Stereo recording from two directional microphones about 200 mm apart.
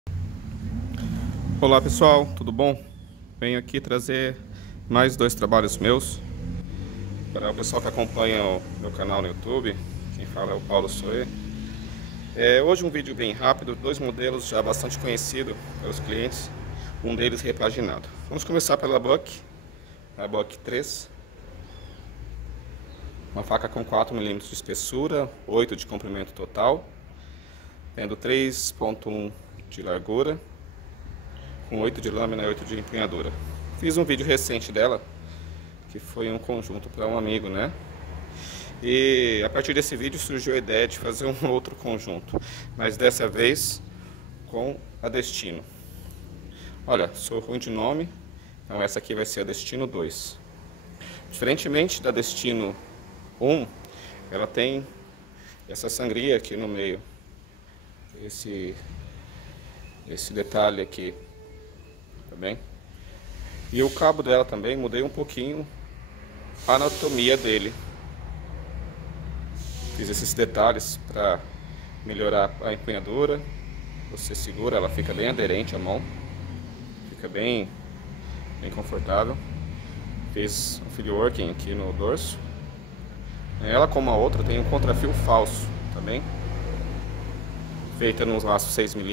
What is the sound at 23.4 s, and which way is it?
Speech, 30° right (ahead or behind).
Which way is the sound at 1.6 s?
35° right (ahead or behind).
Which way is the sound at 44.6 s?
35° right (ahead or behind).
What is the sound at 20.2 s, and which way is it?
Speech, 30° right (ahead or behind).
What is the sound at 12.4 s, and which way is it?
Speech, 45° right (ahead or behind).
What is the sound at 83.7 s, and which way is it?
Speech, 25° right (ahead or behind).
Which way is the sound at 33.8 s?
35° right (ahead or behind).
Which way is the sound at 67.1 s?
30° right (ahead or behind).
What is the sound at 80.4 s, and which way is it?
Speech, 20° right (ahead or behind).